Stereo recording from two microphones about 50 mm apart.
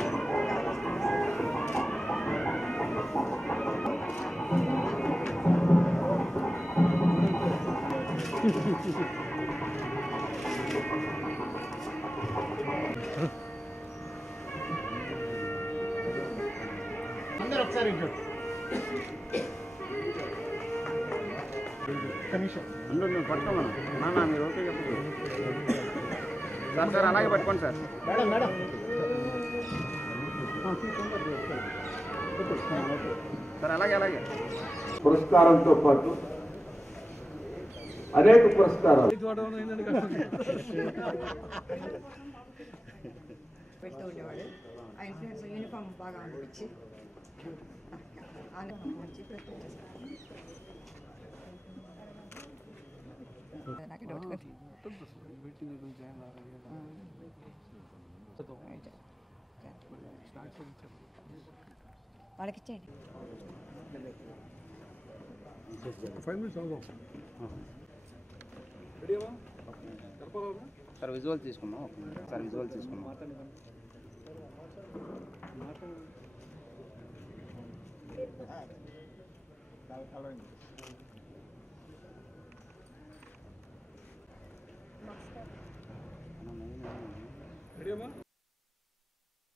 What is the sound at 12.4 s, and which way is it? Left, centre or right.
Music, centre.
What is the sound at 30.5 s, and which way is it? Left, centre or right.
Music, centre.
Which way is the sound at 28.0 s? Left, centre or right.
Left.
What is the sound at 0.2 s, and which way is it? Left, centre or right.
Music, centre.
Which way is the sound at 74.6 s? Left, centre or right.
Centre.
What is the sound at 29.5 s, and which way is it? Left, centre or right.
Music, centre.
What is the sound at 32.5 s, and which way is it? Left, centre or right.
A man's voice, centre.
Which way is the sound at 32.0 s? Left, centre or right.
Left.